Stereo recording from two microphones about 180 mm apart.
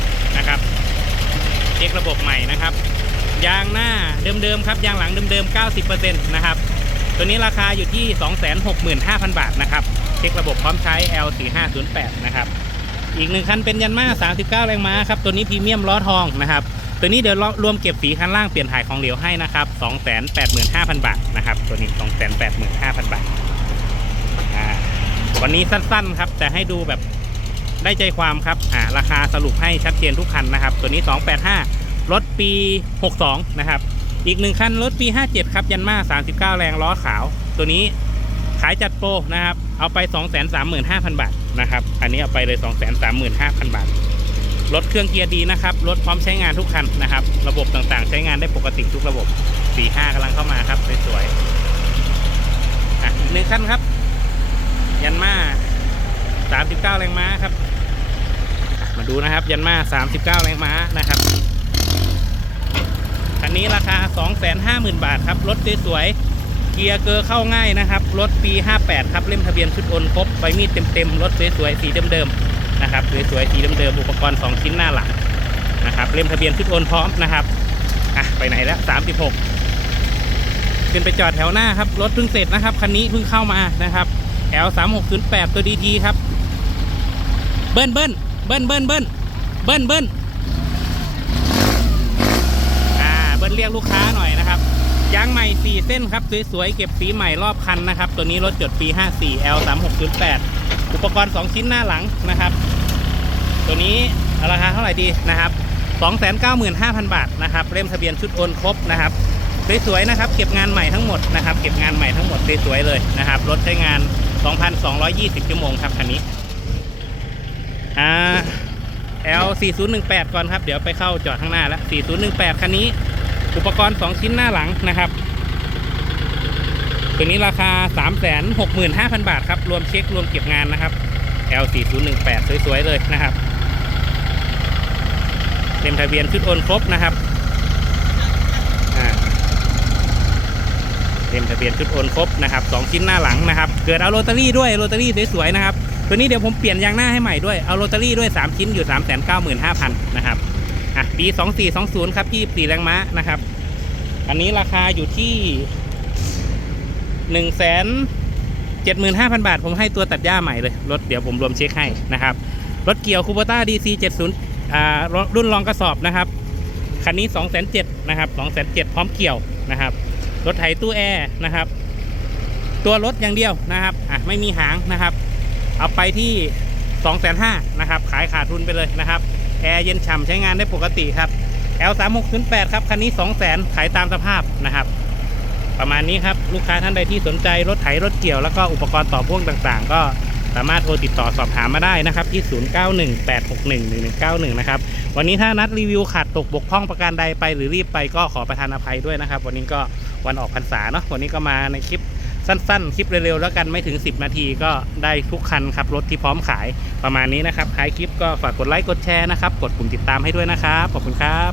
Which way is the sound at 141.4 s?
5° right (ahead or behind).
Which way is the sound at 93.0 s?
15° right (ahead or behind).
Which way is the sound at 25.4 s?
10° right (ahead or behind).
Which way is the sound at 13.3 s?
40° right (ahead or behind).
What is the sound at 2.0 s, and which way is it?
Speech, 5° right (ahead or behind).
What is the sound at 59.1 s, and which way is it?
Speech, 10° right (ahead or behind).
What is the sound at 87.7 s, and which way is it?
Speech, 30° right (ahead or behind).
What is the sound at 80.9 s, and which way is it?
Speech, 20° right (ahead or behind).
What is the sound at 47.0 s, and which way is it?
Vehicle, 10° right (ahead or behind).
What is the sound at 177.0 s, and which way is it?
Speech, 15° right (ahead or behind).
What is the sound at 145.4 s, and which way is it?
Speech, 10° right (ahead or behind).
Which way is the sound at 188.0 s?
15° right (ahead or behind).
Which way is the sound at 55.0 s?
15° right (ahead or behind).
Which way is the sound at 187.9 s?
10° right (ahead or behind).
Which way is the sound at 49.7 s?
15° right (ahead or behind).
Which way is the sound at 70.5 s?
10° right (ahead or behind).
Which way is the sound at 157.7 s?
20° right (ahead or behind).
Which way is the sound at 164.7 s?
Centre (ahead or behind).